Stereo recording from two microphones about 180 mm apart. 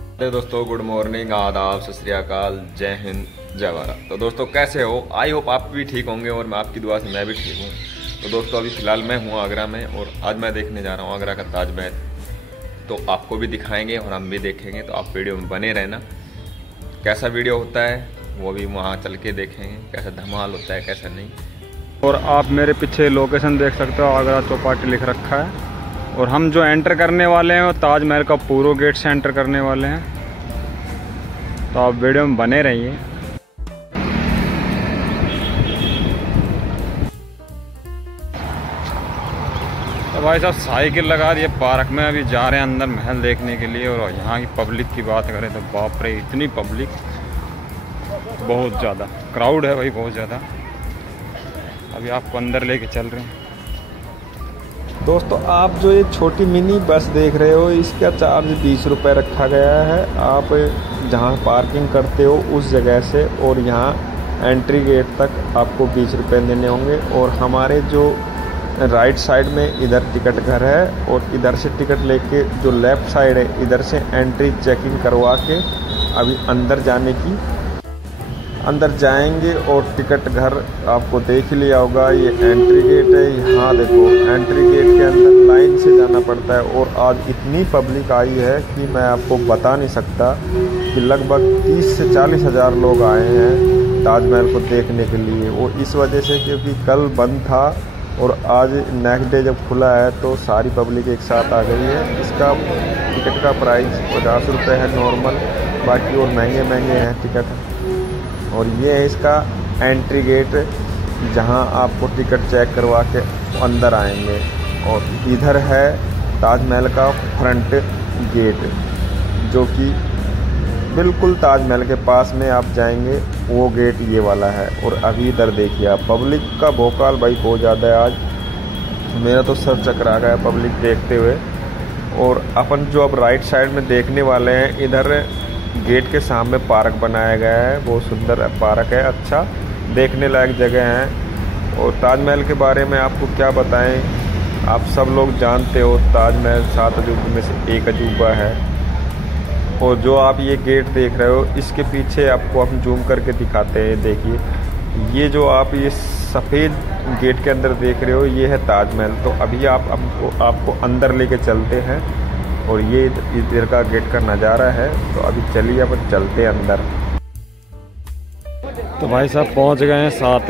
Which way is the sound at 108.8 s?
15° right (ahead or behind).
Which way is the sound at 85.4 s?
15° right (ahead or behind).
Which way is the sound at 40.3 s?
Centre (ahead or behind).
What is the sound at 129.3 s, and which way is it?
Speech, 20° right (ahead or behind).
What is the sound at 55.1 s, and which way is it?
Speech, 40° right (ahead or behind).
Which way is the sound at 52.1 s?
10° left (ahead or behind).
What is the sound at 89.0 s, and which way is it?
Speech, 15° right (ahead or behind).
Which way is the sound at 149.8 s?
10° right (ahead or behind).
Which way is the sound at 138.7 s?
15° right (ahead or behind).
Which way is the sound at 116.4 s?
15° right (ahead or behind).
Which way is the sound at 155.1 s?
10° right (ahead or behind).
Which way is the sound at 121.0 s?
15° right (ahead or behind).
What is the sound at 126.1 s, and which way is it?
Speech, 15° right (ahead or behind).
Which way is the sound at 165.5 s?
15° right (ahead or behind).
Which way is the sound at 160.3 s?
30° right (ahead or behind).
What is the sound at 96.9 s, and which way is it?
Speech, 15° right (ahead or behind).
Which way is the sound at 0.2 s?
Centre (ahead or behind).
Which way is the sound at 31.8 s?
5° left (ahead or behind).